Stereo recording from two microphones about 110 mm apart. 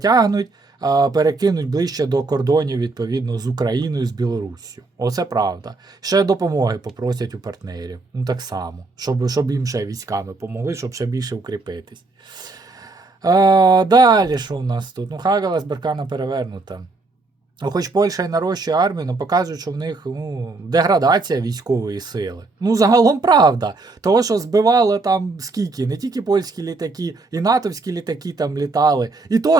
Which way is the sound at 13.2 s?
35° right (ahead or behind).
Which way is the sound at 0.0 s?
35° right (ahead or behind).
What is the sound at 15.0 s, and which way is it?
Speech, 40° right (ahead or behind).